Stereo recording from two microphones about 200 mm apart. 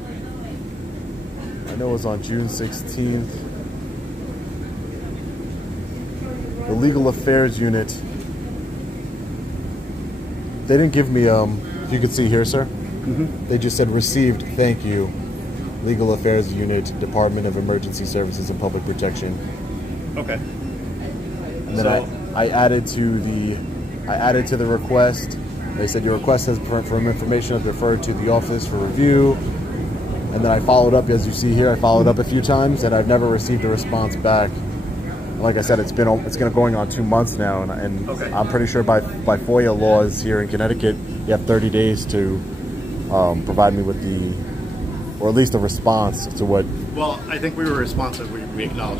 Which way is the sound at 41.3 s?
10° right (ahead or behind).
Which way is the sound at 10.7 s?
25° left (ahead or behind).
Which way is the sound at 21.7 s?
25° left (ahead or behind).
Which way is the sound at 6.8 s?
25° left (ahead or behind).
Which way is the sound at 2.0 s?
25° left (ahead or behind).